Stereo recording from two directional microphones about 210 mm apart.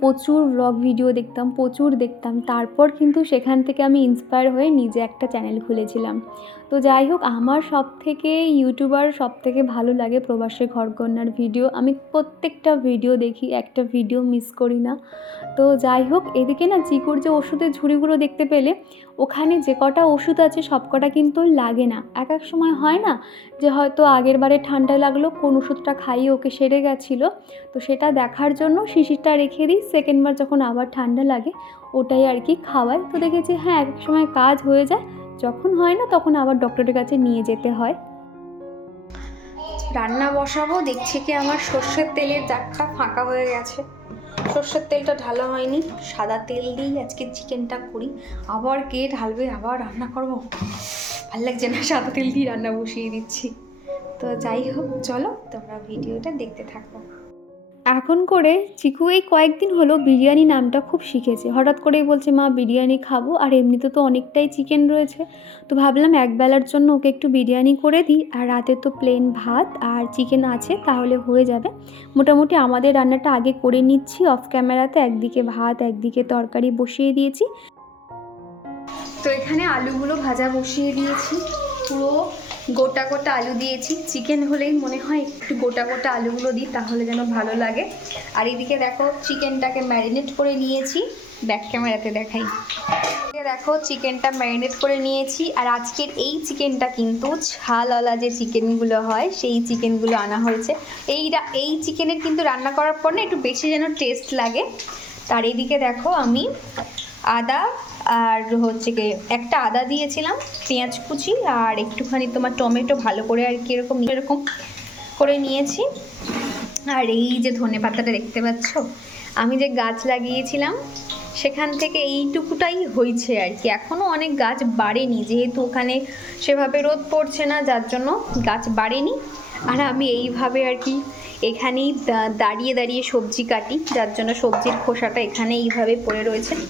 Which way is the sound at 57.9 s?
30° left (ahead or behind).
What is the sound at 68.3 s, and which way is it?
A woman's voice, 40° left (ahead or behind).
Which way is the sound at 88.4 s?
40° left (ahead or behind).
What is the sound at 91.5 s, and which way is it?
A woman's voice, 5° left (ahead or behind).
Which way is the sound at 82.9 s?
Centre (ahead or behind).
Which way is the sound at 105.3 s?
10° left (ahead or behind).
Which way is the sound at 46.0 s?
Centre (ahead or behind).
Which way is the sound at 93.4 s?
5° left (ahead or behind).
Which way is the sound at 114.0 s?
5° left (ahead or behind).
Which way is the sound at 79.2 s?
10° left (ahead or behind).